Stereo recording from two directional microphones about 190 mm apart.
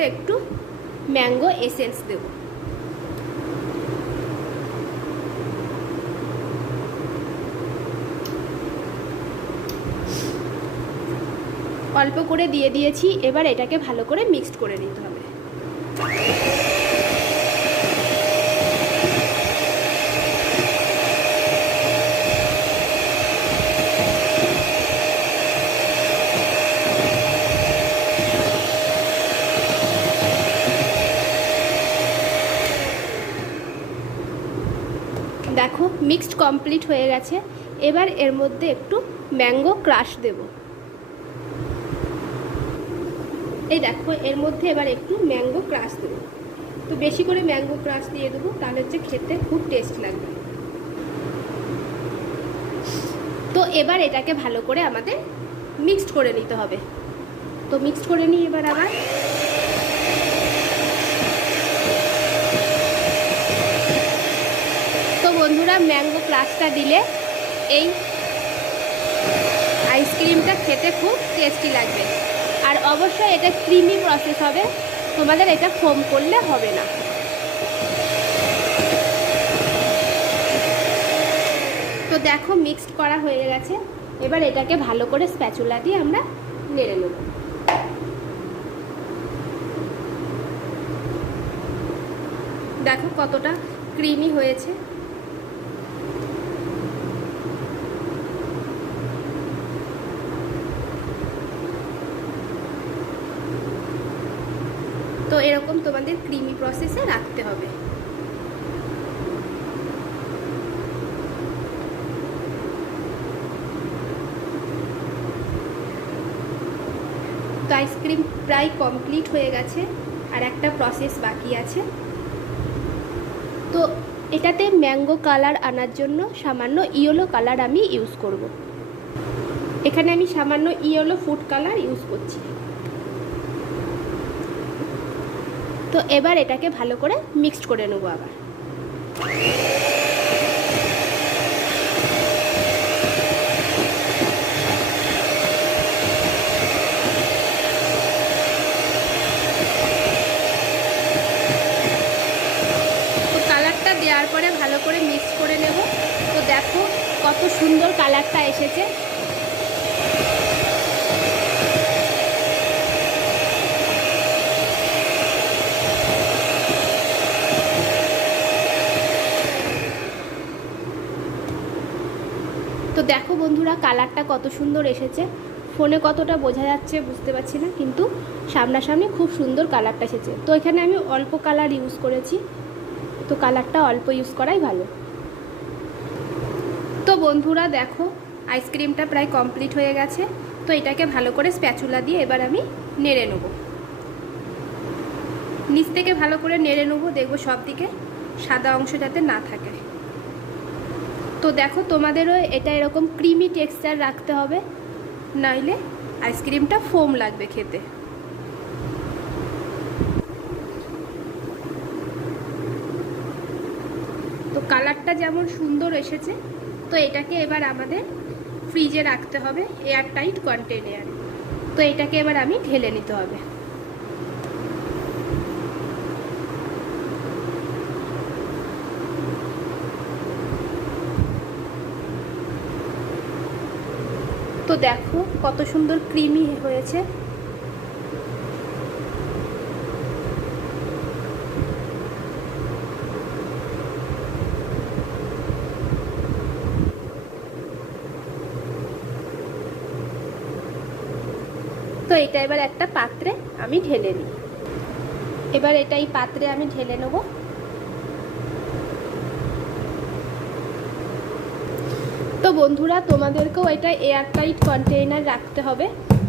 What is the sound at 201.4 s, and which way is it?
A woman's voice, 55° right (ahead or behind).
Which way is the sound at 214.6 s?
60° right (ahead or behind).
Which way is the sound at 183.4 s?
35° right (ahead or behind).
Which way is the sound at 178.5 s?
35° right (ahead or behind).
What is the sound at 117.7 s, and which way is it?
A woman's voice, 45° right (ahead or behind).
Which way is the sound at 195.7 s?
60° right (ahead or behind).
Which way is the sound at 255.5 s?
25° right (ahead or behind).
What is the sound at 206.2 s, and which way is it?
A woman's voice, 60° right (ahead or behind).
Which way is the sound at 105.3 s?
65° right (ahead or behind).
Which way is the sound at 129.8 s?
40° right (ahead or behind).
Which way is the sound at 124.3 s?
40° right (ahead or behind).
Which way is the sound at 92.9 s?
60° right (ahead or behind).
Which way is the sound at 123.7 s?
15° right (ahead or behind).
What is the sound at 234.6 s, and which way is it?
A woman's voice, 10° right (ahead or behind).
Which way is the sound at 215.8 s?
50° right (ahead or behind).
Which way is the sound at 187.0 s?
45° right (ahead or behind).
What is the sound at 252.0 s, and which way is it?
A woman's voice, 10° right (ahead or behind).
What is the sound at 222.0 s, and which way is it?
A woman's voice, 55° right (ahead or behind).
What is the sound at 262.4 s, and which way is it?
A woman's voice, 30° right (ahead or behind).